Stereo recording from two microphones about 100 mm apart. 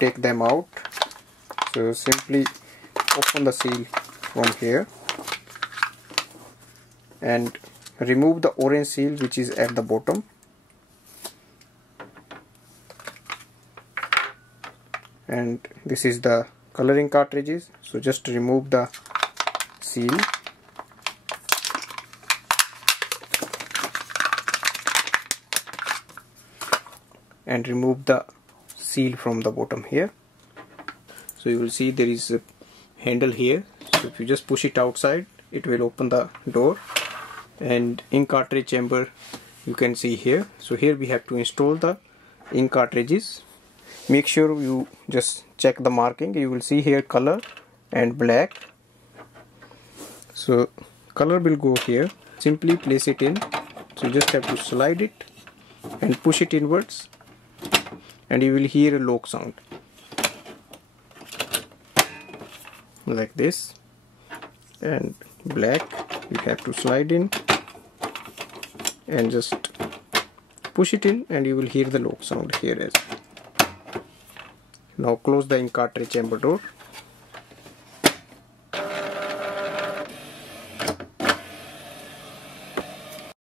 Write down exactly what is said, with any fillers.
take them out. So simply open the seal from here and remove the orange seal which is at the bottom, and this is the coloring cartridges. So just remove the seal and remove the seal from the bottom here. So you will see there is a handle here, so if you just push it outside it will open the door, and ink cartridge chamber you can see here. So here we have to install the ink cartridges. Make sure you just check the marking. You will see here color and black. So color will go here. Simply place it in. So you just have to slide it and push it inwards, and you will hear a lock sound like this. And black, you have to slide in and just push it in, and you will hear the lock sound here as well. Now close the ink cartridge chamber door.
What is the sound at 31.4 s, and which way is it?
Speech, 75° left (ahead or behind).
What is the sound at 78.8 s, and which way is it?
Printer, centre (ahead or behind).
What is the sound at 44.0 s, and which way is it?
Speech, 25° left (ahead or behind).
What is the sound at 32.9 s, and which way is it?
Speech, 60° left (ahead or behind).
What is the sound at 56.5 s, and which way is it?
Speech, 65° left (ahead or behind).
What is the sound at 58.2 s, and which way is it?
Speech, 85° left.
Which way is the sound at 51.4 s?
65° left (ahead or behind).